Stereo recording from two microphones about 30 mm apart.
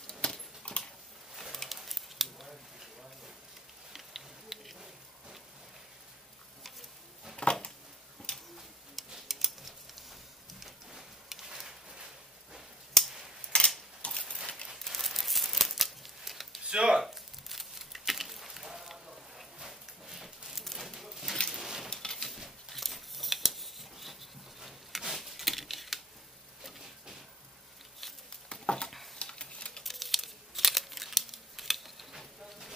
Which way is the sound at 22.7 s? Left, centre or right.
Centre.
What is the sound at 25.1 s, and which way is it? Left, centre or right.
Typing, centre.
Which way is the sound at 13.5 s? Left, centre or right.
Left.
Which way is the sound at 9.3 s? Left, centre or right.
Centre.